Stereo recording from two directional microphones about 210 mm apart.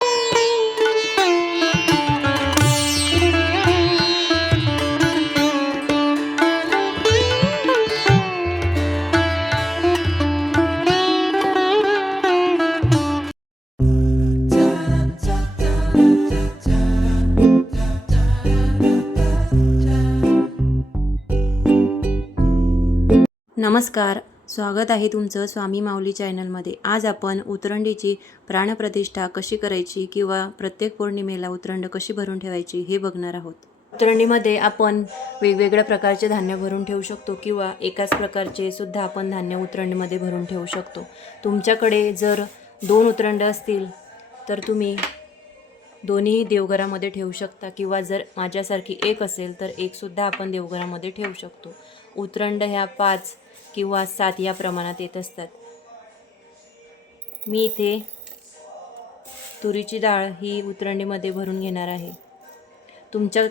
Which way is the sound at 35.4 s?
55° left (ahead or behind).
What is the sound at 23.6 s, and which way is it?
A woman's voice, 15° left (ahead or behind).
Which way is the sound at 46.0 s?
35° left (ahead or behind).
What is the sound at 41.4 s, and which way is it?
Speech, 35° left (ahead or behind).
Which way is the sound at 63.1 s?
30° left (ahead or behind).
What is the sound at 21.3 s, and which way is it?
Music, 5° right (ahead or behind).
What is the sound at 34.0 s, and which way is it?
Speech, 30° left (ahead or behind).